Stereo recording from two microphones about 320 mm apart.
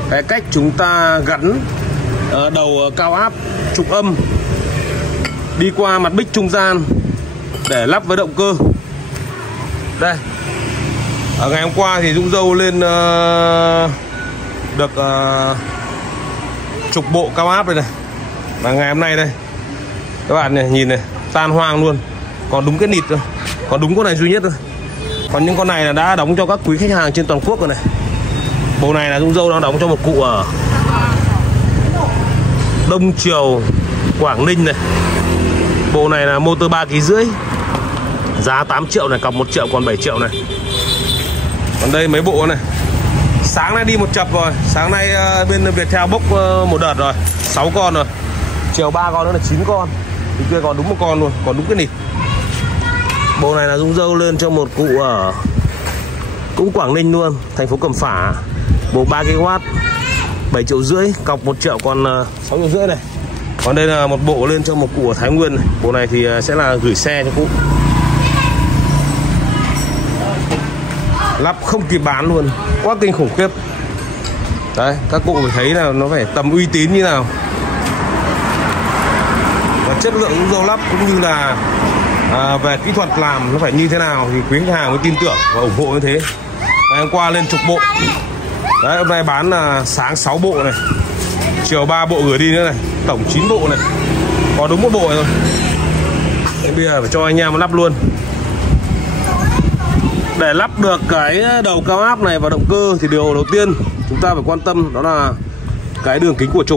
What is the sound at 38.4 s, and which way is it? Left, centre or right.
A man's voice, centre.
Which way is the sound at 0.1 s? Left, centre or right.
Centre.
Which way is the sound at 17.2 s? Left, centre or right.
Centre.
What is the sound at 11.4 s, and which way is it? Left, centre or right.
Speech, centre.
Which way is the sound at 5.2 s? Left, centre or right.
Centre.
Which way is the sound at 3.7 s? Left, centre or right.
Centre.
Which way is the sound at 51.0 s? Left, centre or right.
Centre.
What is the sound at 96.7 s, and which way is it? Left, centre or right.
Speech, centre.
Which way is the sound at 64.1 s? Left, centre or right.
Centre.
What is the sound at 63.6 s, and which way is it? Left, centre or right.
Speech, centre.